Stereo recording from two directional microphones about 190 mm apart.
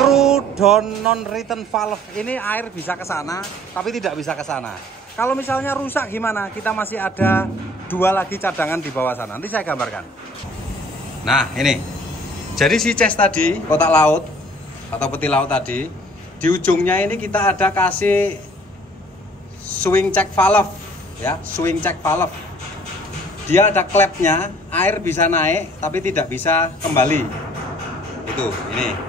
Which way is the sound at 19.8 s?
10° left (ahead or behind).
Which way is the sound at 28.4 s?
5° left (ahead or behind).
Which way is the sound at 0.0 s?
Centre (ahead or behind).